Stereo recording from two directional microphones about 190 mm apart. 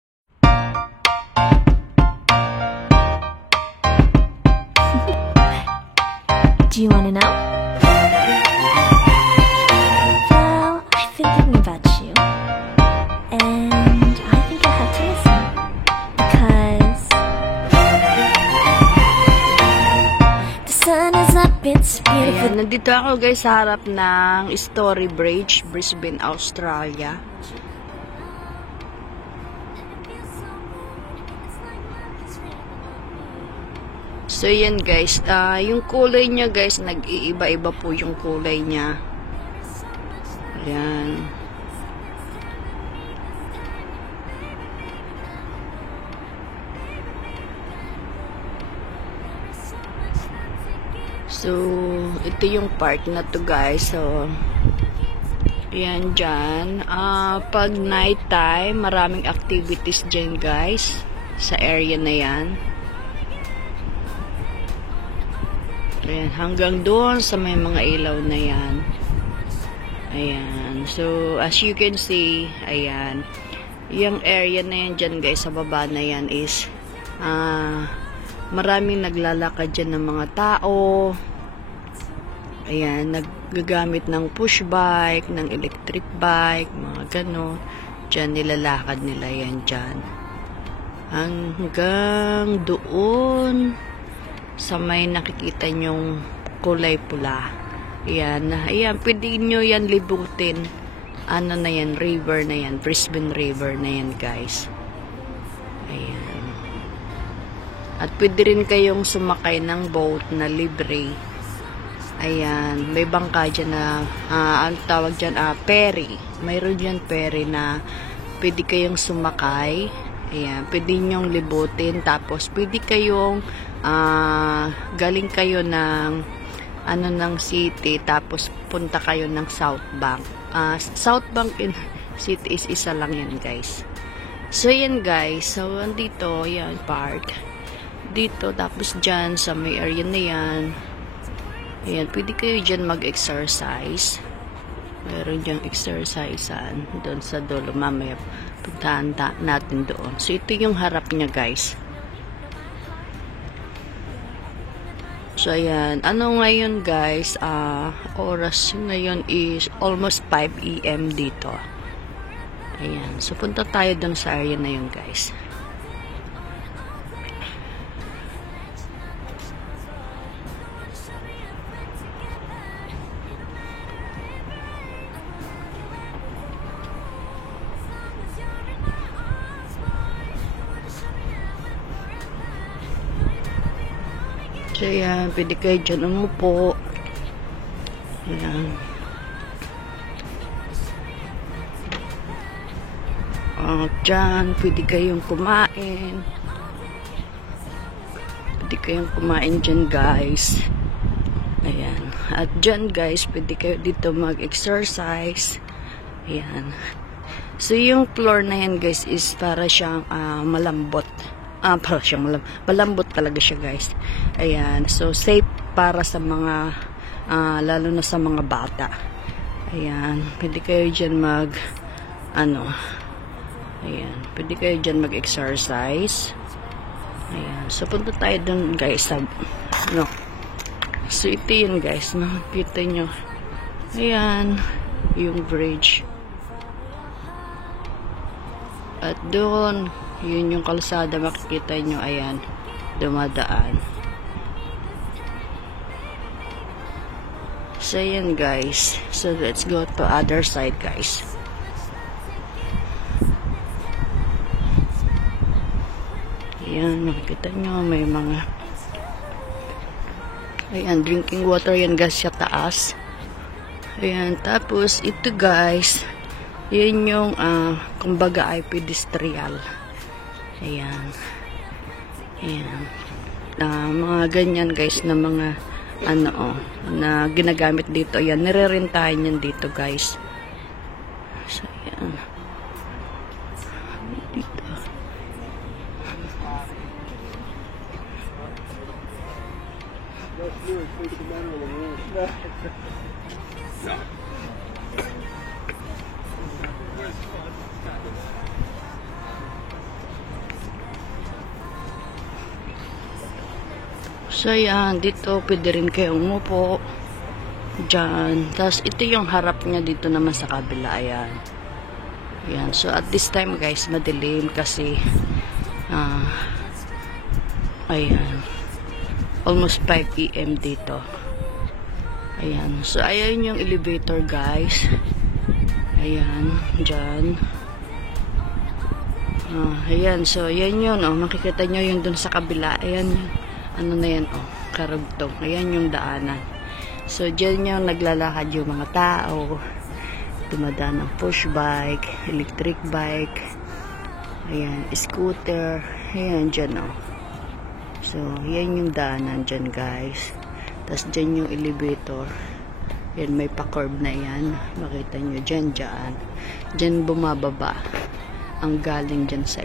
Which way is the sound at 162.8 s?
15° left (ahead or behind).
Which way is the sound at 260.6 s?
10° left (ahead or behind).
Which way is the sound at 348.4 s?
10° left (ahead or behind).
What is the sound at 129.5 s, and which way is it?
Speech, 25° left (ahead or behind).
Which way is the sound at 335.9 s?
10° left (ahead or behind).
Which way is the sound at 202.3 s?
10° left (ahead or behind).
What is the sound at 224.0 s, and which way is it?
Speech, 10° left (ahead or behind).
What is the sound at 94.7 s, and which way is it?
Speech, 15° left (ahead or behind).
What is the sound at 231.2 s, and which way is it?
Speech, 10° left (ahead or behind).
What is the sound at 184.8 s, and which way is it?
Speech, 20° left (ahead or behind).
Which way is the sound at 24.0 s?
15° left (ahead or behind).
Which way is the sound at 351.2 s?
Centre (ahead or behind).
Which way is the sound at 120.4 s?
10° left (ahead or behind).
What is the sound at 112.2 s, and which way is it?
Speech, 15° left (ahead or behind).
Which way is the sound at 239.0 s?
15° left (ahead or behind).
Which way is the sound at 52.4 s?
20° left (ahead or behind).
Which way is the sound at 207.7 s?
10° left (ahead or behind).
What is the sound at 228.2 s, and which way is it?
Speech, 10° left (ahead or behind).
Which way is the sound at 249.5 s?
15° left (ahead or behind).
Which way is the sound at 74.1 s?
15° left (ahead or behind).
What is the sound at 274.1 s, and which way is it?
A man's voice, 10° left (ahead or behind).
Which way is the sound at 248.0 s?
15° left (ahead or behind).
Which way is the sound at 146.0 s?
10° left (ahead or behind).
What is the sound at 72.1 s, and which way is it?
Speech, 90° left.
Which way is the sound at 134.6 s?
15° left (ahead or behind).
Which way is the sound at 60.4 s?
20° left (ahead or behind).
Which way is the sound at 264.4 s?
15° left (ahead or behind).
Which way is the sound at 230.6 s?
20° left (ahead or behind).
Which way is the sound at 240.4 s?
10° left (ahead or behind).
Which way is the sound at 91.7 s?
15° left (ahead or behind).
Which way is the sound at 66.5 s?
20° left (ahead or behind).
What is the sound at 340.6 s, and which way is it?
Speech, 10° left (ahead or behind).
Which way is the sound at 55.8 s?
15° left (ahead or behind).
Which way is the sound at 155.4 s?
20° left (ahead or behind).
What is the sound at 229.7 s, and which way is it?
Speech, 20° left (ahead or behind).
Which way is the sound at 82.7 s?
15° left (ahead or behind).